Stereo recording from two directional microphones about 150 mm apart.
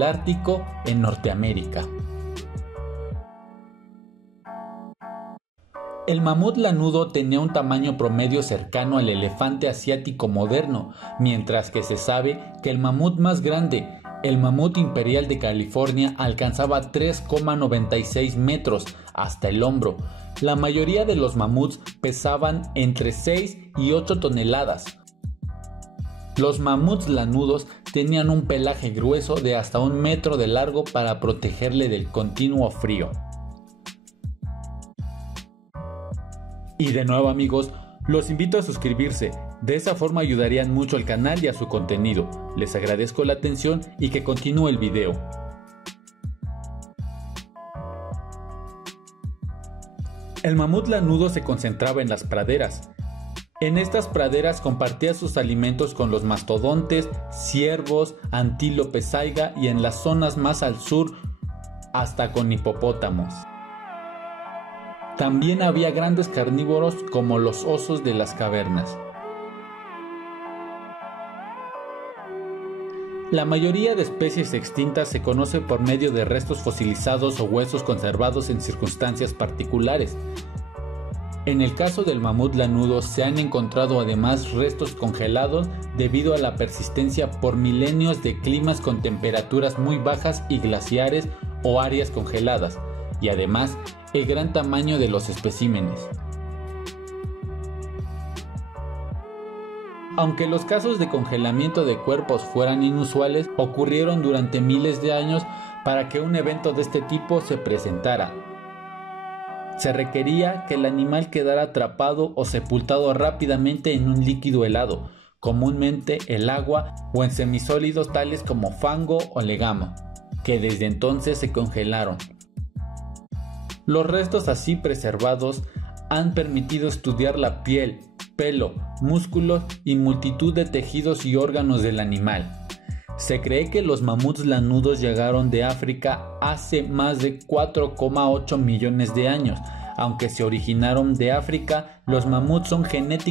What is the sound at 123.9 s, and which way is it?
Speech, 45° right (ahead or behind).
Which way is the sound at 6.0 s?
40° right (ahead or behind).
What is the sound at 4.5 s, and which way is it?
Music, centre (ahead or behind).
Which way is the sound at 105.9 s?
55° right (ahead or behind).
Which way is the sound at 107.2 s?
35° right (ahead or behind).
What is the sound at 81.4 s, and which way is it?
Speech, 45° right (ahead or behind).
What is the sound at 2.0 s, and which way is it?
Music, centre (ahead or behind).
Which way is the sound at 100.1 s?
45° right (ahead or behind).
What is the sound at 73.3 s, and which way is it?
Speech, 45° right (ahead or behind).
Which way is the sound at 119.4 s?
40° right (ahead or behind).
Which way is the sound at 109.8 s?
50° right (ahead or behind).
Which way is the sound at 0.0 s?
40° right (ahead or behind).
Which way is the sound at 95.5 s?
40° right (ahead or behind).